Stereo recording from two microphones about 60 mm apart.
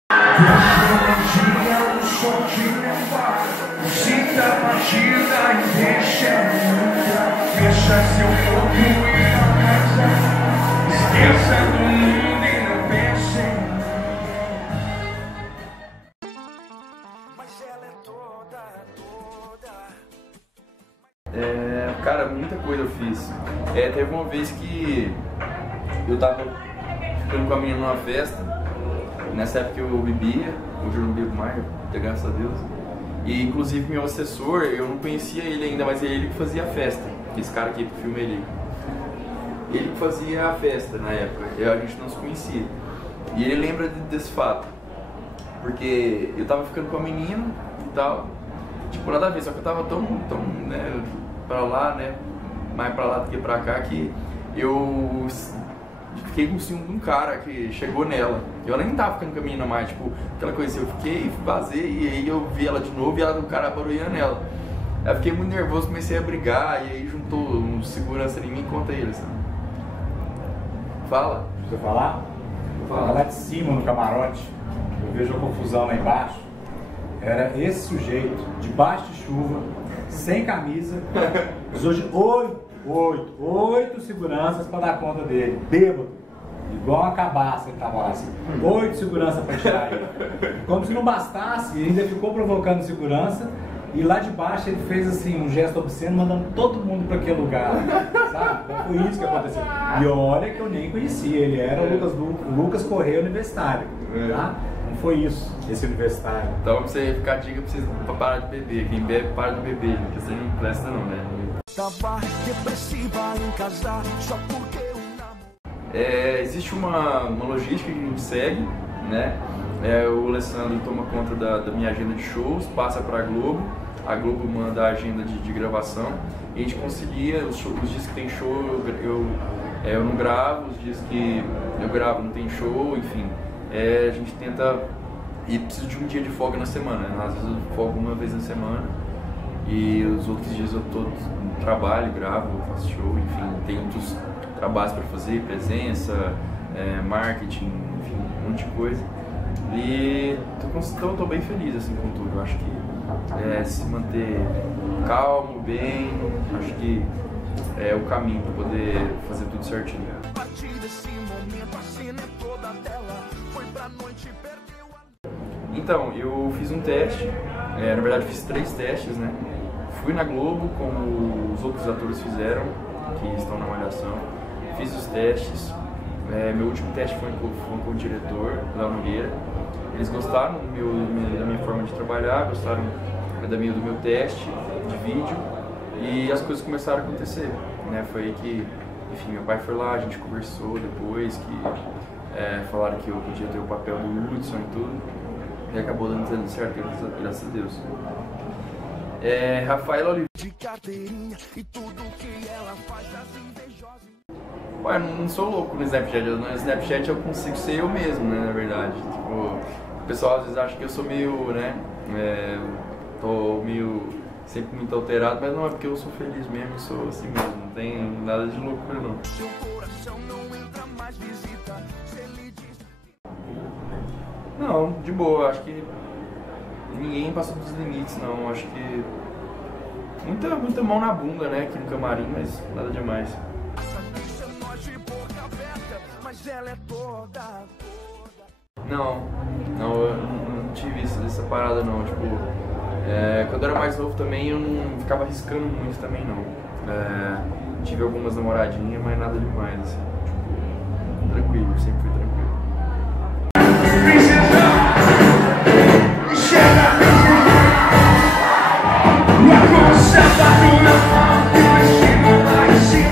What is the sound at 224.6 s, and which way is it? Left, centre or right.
A man's voice, centre.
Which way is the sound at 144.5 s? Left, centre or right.
Centre.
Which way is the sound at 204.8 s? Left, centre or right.
Centre.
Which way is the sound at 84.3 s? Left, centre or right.
Centre.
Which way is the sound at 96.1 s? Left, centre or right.
Centre.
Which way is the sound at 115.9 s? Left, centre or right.
Centre.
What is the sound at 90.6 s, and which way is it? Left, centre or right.
A man's voice, centre.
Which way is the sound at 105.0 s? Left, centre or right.
Centre.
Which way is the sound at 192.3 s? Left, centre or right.
Centre.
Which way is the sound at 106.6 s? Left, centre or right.
Centre.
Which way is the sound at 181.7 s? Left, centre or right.
Centre.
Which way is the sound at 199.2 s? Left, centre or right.
Centre.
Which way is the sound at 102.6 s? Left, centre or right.
Centre.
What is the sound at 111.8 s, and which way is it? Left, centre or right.
Speech, centre.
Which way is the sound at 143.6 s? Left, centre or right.
Centre.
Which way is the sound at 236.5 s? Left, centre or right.
Centre.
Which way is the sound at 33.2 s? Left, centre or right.
Centre.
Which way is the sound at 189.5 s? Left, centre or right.
Centre.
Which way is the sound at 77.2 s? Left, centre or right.
Centre.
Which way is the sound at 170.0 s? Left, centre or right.
Centre.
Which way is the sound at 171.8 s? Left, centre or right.
Centre.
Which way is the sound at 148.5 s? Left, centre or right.
Centre.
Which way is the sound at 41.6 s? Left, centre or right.
Centre.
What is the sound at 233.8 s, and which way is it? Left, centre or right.
Music, centre.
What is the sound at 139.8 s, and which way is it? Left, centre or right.
A man's voice, centre.